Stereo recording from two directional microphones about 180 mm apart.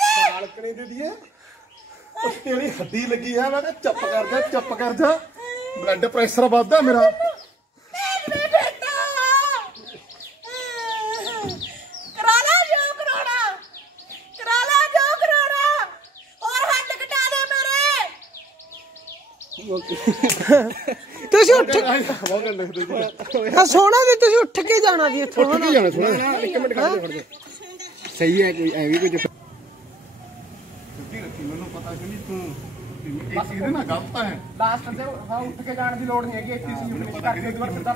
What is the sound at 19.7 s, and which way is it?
Speech, 35° right (ahead or behind).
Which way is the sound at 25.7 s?
55° right (ahead or behind).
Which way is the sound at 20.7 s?
60° right (ahead or behind).